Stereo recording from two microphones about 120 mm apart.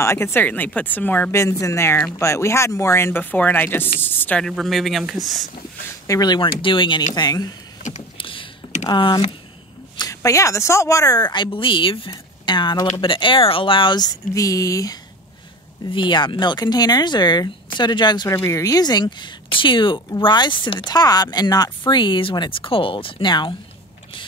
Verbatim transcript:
I could certainly put some more bins in there, but we had more in before and I just started removing them because they really weren't doing anything. Um, but yeah, the salt water, I believe, and a little bit of air allows the the um, milk containers or soda jugs, whatever you're using, to rise to the top and not freeze when it's cold. Now,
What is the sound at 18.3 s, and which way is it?
Speech, 25° left (ahead or behind).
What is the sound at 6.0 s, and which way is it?
A woman's voice, 35° left (ahead or behind).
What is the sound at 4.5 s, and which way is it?
Speech, centre (ahead or behind).